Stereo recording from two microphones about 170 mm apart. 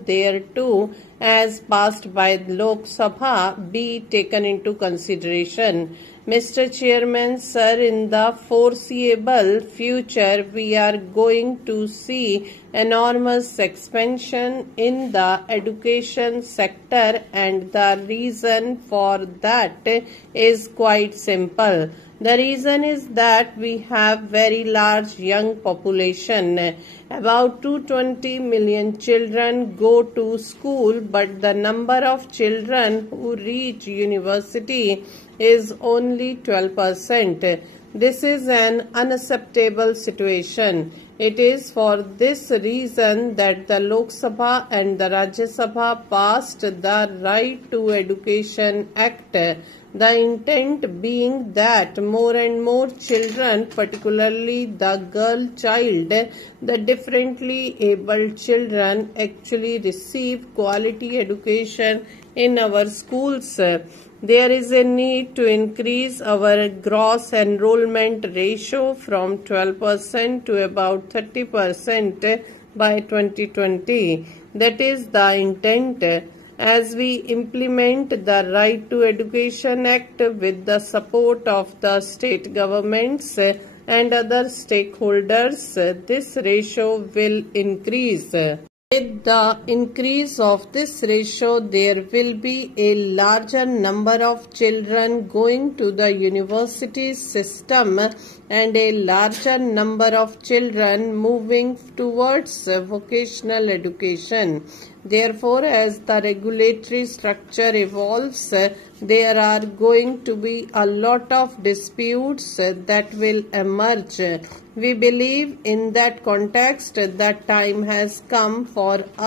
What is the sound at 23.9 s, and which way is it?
Speech, 15° left (ahead or behind).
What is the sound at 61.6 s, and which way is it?
A woman's voice, 40° left (ahead or behind).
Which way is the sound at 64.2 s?
15° left (ahead or behind).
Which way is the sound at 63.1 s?
20° left (ahead or behind).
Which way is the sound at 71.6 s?
20° left (ahead or behind).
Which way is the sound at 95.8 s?
30° left (ahead or behind).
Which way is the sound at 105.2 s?
30° left (ahead or behind).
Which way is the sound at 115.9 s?
25° left (ahead or behind).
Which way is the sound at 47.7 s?
20° left (ahead or behind).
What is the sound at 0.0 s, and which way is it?
Speech, 15° left (ahead or behind).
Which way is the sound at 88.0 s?
25° left (ahead or behind).